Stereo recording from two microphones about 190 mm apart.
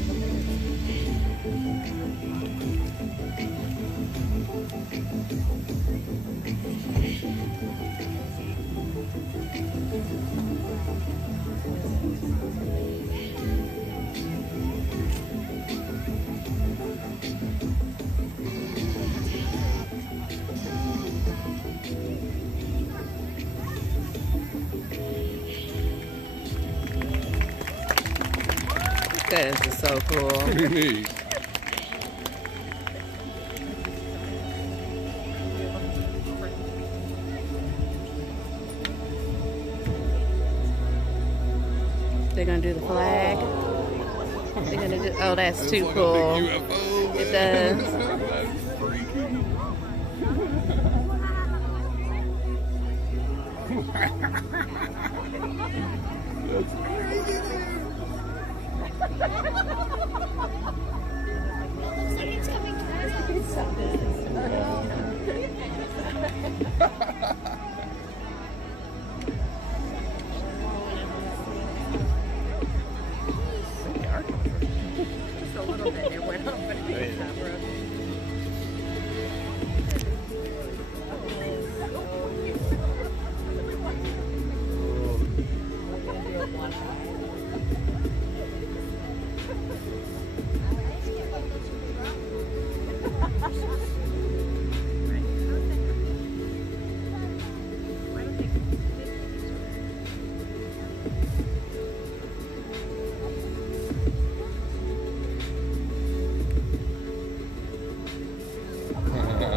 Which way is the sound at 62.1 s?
35° left (ahead or behind).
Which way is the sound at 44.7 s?
5° right (ahead or behind).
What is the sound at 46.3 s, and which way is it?
Speech, 60° right (ahead or behind).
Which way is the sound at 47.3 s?
5° right (ahead or behind).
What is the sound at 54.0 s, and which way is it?
Snicker, 50° right (ahead or behind).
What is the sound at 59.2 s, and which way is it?
Vehicle, 15° right (ahead or behind).